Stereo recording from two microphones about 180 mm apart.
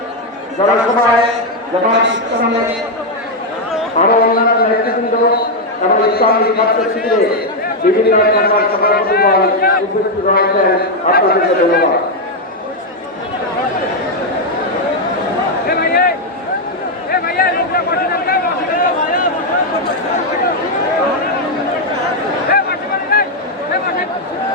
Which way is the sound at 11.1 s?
60° left (ahead or behind).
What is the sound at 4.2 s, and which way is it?
A man's voice, 55° left (ahead or behind).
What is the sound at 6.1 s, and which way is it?
A man's voice, 60° left (ahead or behind).